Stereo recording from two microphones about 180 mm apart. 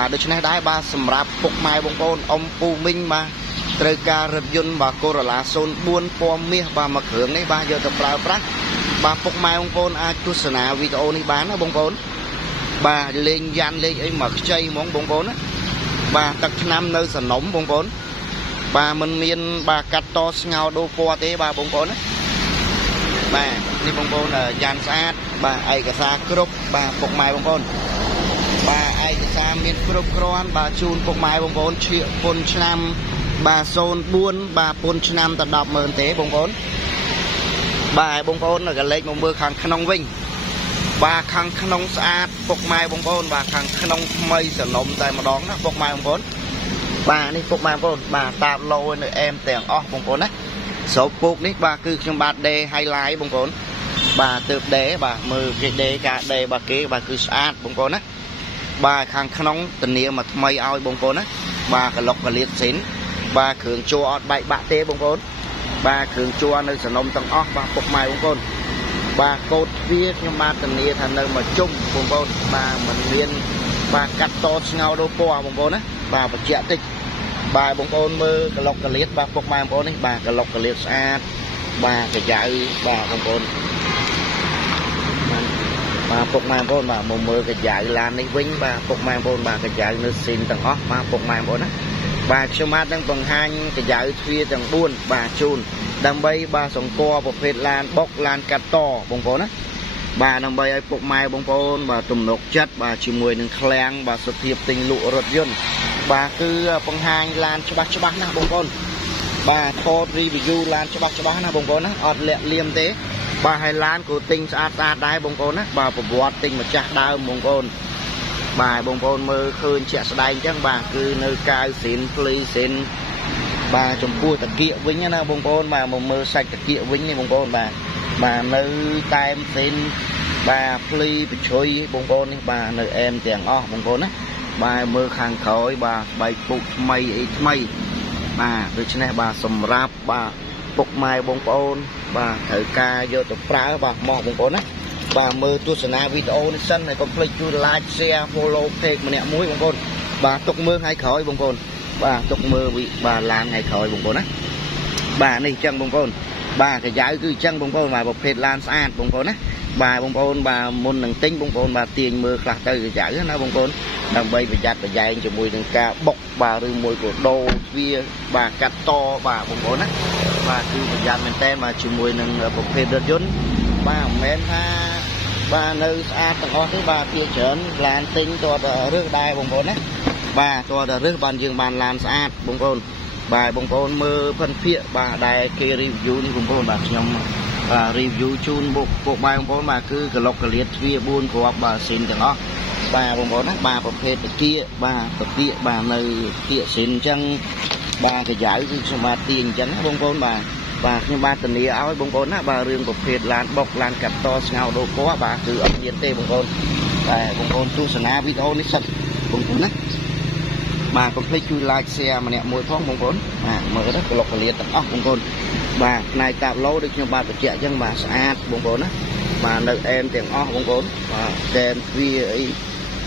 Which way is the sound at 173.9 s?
10° left (ahead or behind).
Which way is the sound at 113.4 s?
10° left (ahead or behind).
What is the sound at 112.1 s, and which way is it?
Speech, 25° left (ahead or behind).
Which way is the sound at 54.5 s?
10° right (ahead or behind).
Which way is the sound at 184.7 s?
25° left (ahead or behind).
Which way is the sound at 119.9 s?
20° left (ahead or behind).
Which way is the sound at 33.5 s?
20° right (ahead or behind).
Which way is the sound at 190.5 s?
30° left (ahead or behind).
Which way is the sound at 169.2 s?
10° left (ahead or behind).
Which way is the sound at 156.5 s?
20° left (ahead or behind).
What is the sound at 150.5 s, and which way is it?
Speech, 30° left (ahead or behind).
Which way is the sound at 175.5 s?
25° left (ahead or behind).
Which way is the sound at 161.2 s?
25° left (ahead or behind).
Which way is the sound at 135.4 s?
15° left (ahead or behind).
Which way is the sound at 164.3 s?
25° left (ahead or behind).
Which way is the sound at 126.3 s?
25° left (ahead or behind).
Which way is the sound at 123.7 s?
25° left (ahead or behind).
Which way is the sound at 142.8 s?
20° left (ahead or behind).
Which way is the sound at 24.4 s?
5° right (ahead or behind).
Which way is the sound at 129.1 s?
20° left (ahead or behind).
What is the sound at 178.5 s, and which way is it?
Speech, 35° left (ahead or behind).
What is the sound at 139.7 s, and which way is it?
Speech, 15° left (ahead or behind).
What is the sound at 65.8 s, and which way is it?
Speech, 10° left (ahead or behind).